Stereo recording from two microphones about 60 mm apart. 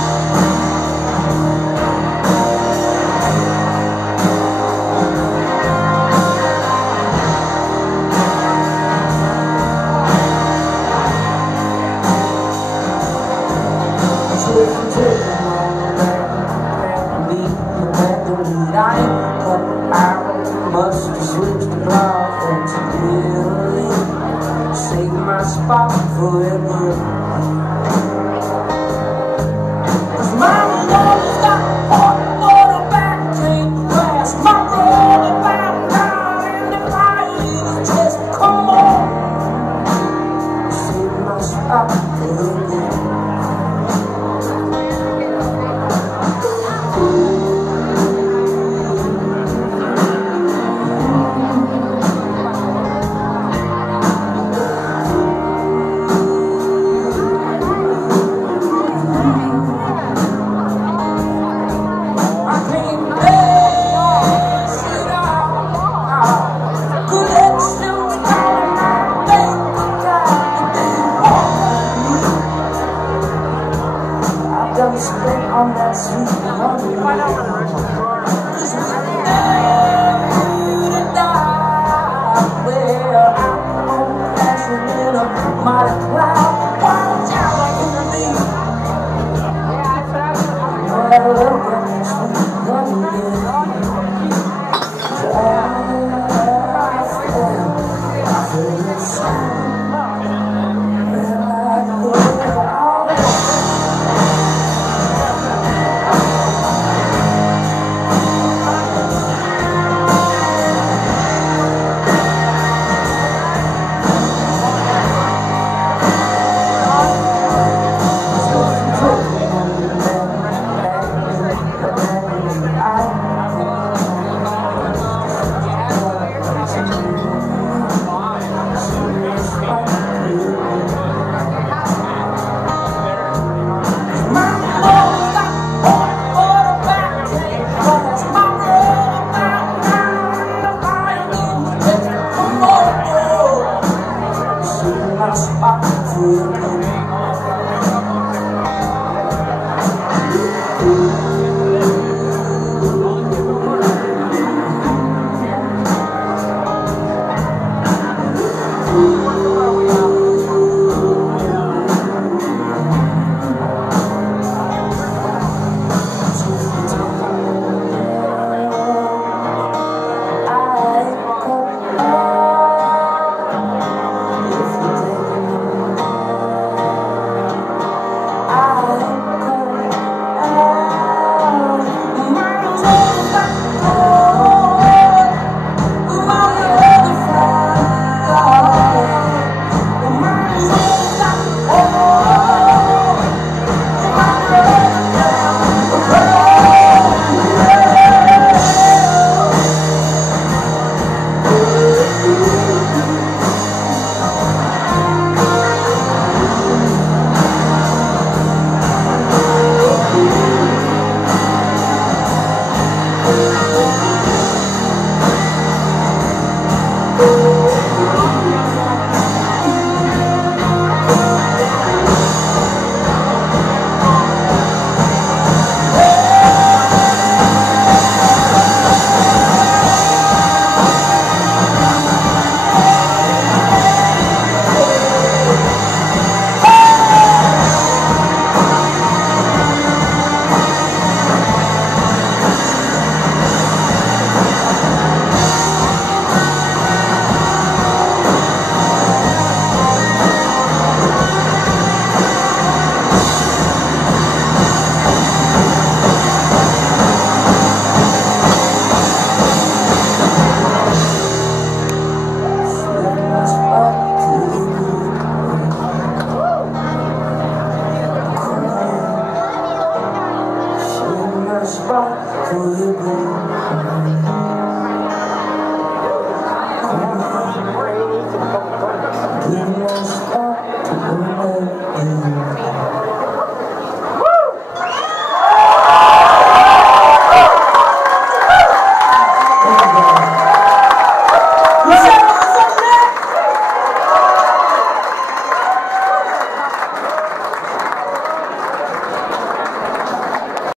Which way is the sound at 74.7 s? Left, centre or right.
Centre.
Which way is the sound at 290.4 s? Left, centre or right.
Centre.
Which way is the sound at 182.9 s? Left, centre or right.
Centre.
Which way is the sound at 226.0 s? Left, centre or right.
Centre.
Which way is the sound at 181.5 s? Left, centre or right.
Centre.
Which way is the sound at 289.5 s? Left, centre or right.
Centre.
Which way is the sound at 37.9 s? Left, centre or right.
Centre.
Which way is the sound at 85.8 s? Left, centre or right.
Centre.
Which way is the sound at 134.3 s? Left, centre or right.
Centre.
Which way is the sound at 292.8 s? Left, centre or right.
Centre.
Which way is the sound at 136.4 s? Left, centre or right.
Right.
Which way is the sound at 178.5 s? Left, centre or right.
Centre.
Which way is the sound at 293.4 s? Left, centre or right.
Centre.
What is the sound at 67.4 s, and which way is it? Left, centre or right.
Music, centre.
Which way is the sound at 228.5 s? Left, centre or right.
Centre.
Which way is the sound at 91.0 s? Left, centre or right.
Centre.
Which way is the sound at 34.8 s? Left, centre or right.
Centre.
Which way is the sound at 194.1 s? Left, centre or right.
Centre.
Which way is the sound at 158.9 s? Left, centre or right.
Centre.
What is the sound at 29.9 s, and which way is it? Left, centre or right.
Music, centre.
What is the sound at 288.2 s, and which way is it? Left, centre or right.
Applause, centre.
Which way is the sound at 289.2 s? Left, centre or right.
Centre.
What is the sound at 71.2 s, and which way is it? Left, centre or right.
Music, centre.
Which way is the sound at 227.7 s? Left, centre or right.
Right.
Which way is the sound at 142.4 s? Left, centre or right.
Centre.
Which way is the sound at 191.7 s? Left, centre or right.
Centre.